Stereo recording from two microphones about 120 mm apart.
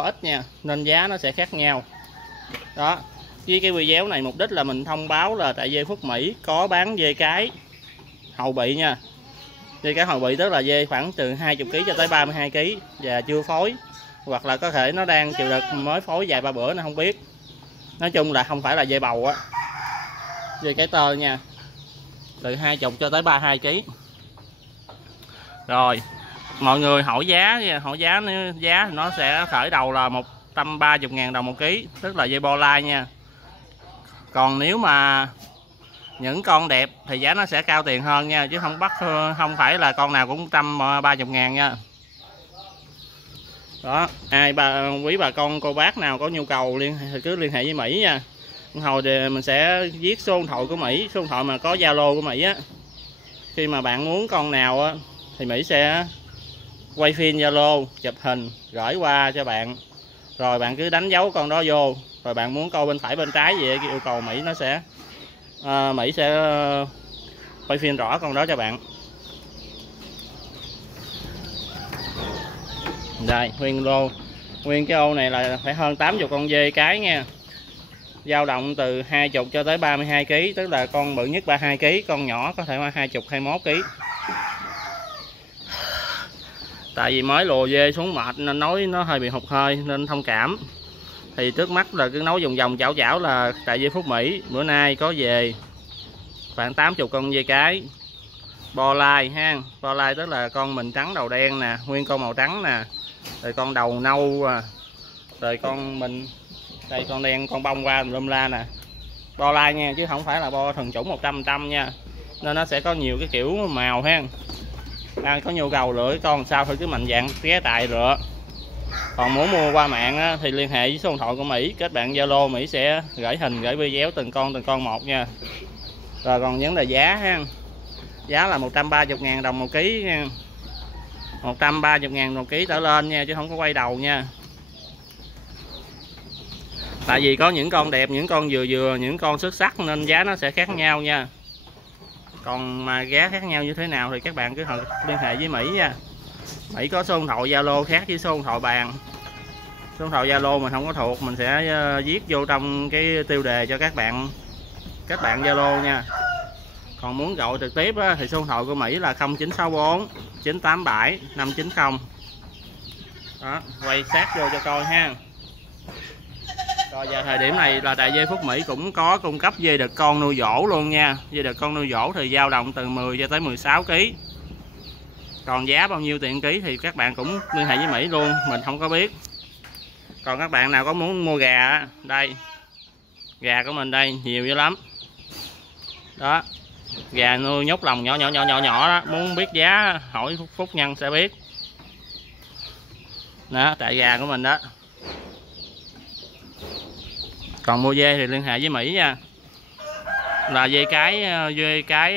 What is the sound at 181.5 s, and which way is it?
Speech, 25° right (ahead or behind).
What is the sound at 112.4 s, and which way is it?
Speech, 10° left (ahead or behind).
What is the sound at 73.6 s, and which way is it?
Speech, 35° left (ahead or behind).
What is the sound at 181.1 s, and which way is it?
Speech, 10° right (ahead or behind).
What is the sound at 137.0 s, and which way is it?
Speech, 10° right (ahead or behind).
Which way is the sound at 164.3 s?
25° right (ahead or behind).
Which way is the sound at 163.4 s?
25° right (ahead or behind).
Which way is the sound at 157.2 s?
35° left (ahead or behind).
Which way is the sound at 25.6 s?
10° right (ahead or behind).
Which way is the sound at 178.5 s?
5° left (ahead or behind).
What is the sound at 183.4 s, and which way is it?
Speech, centre (ahead or behind).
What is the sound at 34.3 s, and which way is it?
Speech, 25° right (ahead or behind).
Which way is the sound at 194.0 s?
20° right (ahead or behind).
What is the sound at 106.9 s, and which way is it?
Speech, 40° right (ahead or behind).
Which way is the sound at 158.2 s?
25° right (ahead or behind).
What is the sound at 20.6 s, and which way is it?
Speech, 40° right (ahead or behind).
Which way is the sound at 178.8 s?
15° right (ahead or behind).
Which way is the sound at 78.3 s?
5° right (ahead or behind).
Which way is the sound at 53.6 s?
25° right (ahead or behind).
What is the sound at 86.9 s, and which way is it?
Speech, 10° right (ahead or behind).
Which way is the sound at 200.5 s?
10° right (ahead or behind).